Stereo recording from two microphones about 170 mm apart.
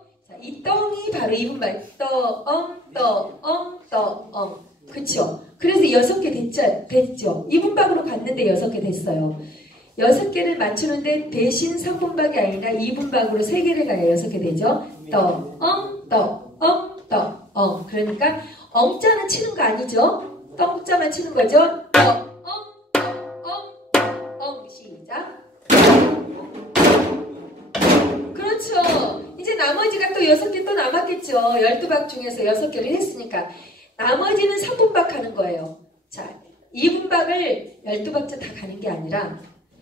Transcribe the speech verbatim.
자, 이 떵이 바로 이분 말 떠엉 떠엉 떠엉. 그쵸? 그래서 여섯 개 됐죠? 됐죠? 이분박으로 갔는데 여섯 개 됐어요. 여섯 개를 맞추는데 대신 삼분박이 아니라 이분박으로 세 개를 가야 여섯 개 되죠? 떠엉 떠엉 떠엉. 그러니까 엉자는 치는 거 아니죠? 떵자만 치는 거죠? 떠엉 떠엉 떠엉. 시작. 그렇죠. 이제 나머지가 또 여섯 개 또 남았겠죠. 열두 박 중에서 여섯 개를 했으니까 나머지는 삼분박 하는 거예요. 자, 이분박을 열두 박자 다 가는 게 아니라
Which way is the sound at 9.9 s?
60° left (ahead or behind).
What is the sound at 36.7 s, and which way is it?
A woman's voice, 60° left (ahead or behind).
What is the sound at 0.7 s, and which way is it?
A woman's voice, 60° left (ahead or behind).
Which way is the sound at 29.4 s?
60° left (ahead or behind).